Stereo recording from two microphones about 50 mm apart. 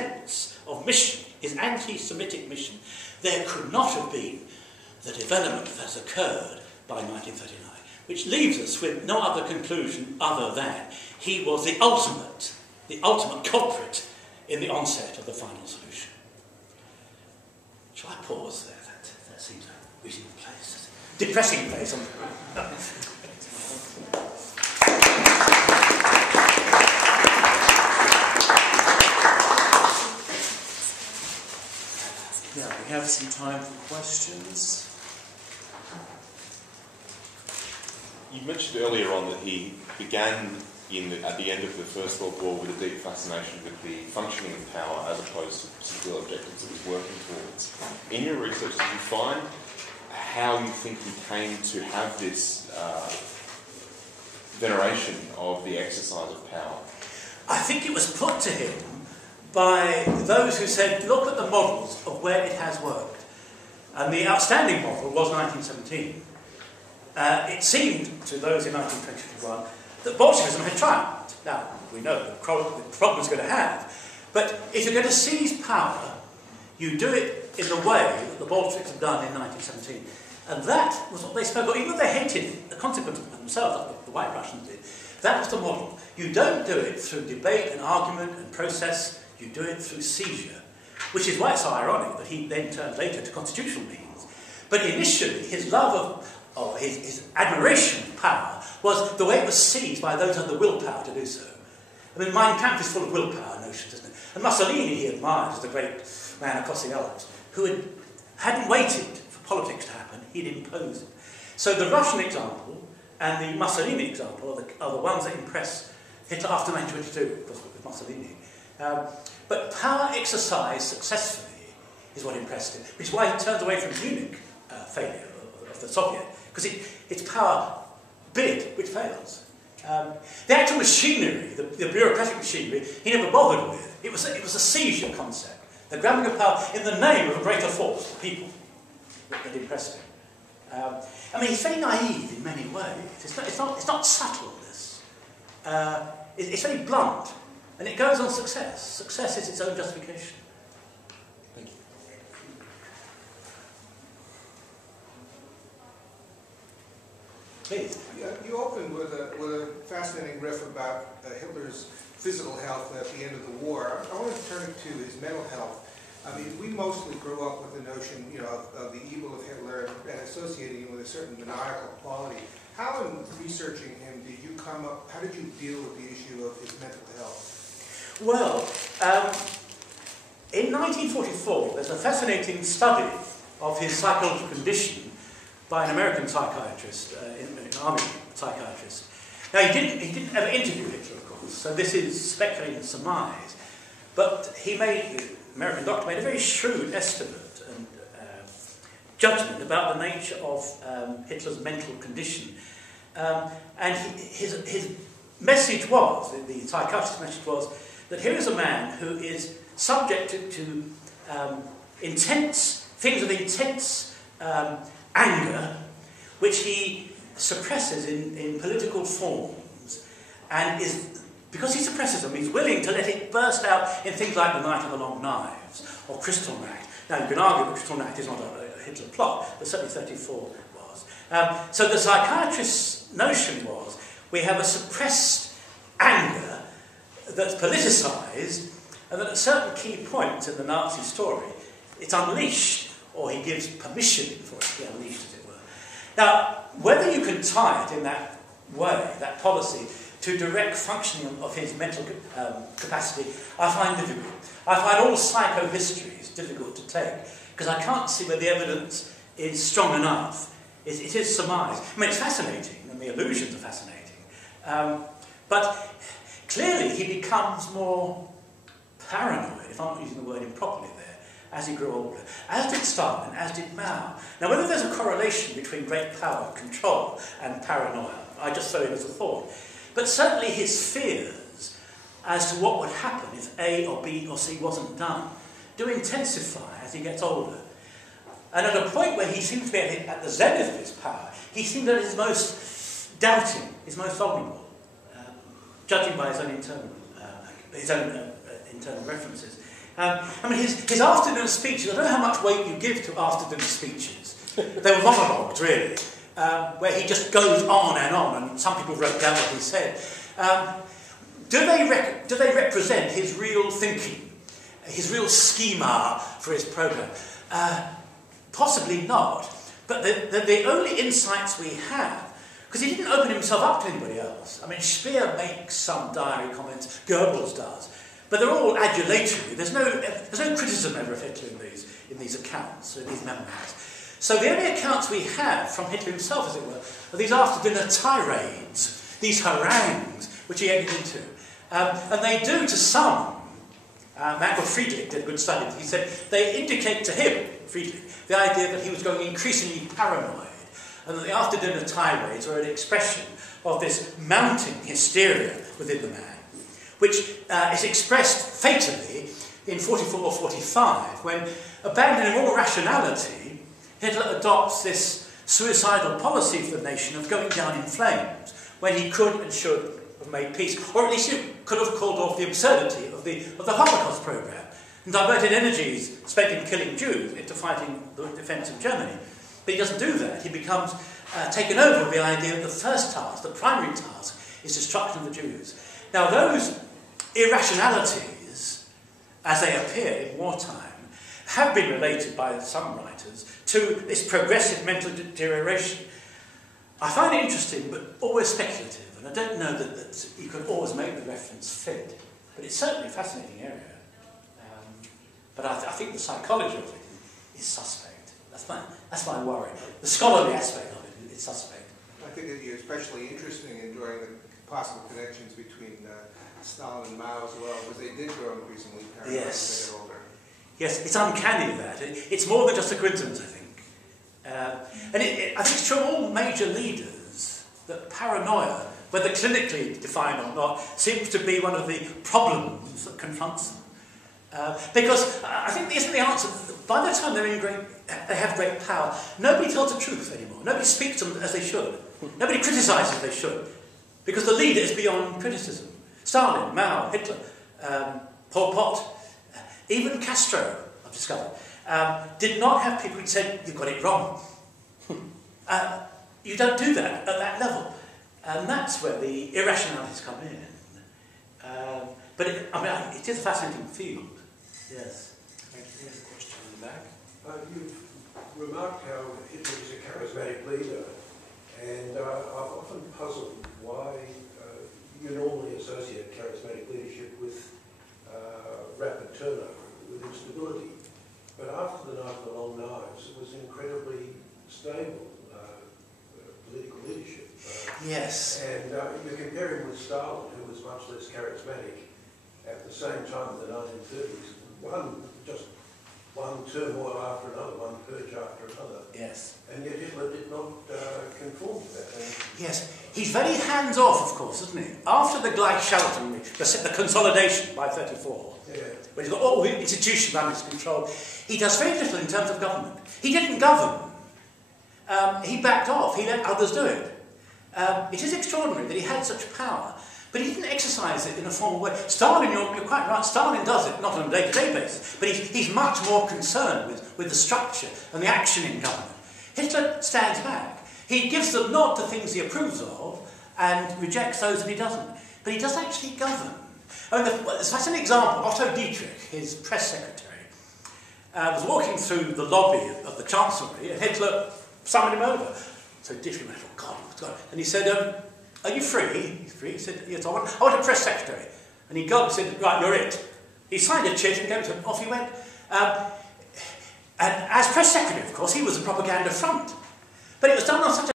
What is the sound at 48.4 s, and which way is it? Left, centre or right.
Speech, left.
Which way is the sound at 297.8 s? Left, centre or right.
Centre.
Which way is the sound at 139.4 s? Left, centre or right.
Centre.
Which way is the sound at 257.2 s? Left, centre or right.
Centre.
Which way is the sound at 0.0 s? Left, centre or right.
Centre.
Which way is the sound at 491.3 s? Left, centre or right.
Centre.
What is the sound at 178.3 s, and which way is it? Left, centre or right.
Speech, centre.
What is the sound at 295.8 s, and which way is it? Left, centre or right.
A man's voice, centre.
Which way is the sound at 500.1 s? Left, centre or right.
Centre.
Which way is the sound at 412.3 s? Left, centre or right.
Left.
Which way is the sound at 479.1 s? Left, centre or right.
Centre.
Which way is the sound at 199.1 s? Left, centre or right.
Centre.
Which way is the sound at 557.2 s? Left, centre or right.
Centre.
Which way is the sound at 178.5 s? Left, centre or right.
Centre.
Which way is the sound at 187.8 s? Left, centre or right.
Centre.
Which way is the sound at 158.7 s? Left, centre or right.
Centre.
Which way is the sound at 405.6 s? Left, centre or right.
Centre.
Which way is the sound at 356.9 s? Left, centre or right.
Centre.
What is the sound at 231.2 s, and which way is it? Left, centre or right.
A woman's voice, centre.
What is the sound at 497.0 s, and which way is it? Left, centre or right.
Speech, centre.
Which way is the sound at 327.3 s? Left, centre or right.
Centre.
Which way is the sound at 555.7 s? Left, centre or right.
Centre.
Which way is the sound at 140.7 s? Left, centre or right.
Centre.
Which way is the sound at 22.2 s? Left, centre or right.
Centre.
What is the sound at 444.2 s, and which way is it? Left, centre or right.
A man's voice, centre.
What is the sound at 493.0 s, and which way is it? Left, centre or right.
Speech, centre.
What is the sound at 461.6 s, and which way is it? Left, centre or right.
A man's voice, centre.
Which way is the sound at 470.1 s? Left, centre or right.
Centre.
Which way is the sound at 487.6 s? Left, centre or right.
Centre.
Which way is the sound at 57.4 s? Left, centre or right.
Centre.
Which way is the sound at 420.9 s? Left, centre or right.
Centre.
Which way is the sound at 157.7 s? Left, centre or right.
Centre.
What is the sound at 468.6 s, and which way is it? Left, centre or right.
A man's voice, centre.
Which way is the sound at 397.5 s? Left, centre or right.
Centre.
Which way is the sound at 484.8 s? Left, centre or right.
Centre.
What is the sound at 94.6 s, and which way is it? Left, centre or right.
A man's voice, centre.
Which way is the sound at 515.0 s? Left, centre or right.
Centre.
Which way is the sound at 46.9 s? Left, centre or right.
Left.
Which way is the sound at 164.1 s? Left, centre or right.
Centre.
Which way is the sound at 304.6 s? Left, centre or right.
Centre.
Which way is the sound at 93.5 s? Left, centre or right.
Centre.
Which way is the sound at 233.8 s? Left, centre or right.
Centre.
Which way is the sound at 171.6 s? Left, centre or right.
Centre.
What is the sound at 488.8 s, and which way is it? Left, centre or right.
A man's voice, centre.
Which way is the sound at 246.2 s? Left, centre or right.
Centre.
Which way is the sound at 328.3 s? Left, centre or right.
Centre.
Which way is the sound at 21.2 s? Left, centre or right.
Centre.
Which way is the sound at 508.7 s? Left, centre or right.
Right.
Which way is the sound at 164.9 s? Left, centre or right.
Centre.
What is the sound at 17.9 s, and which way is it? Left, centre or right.
A man's voice, centre.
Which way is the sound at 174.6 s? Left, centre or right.
Centre.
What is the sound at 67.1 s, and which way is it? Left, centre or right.
A man's voice, centre.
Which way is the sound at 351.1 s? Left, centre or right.
Centre.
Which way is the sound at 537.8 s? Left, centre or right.
Centre.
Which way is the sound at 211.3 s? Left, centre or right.
Centre.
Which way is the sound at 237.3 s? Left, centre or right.
Centre.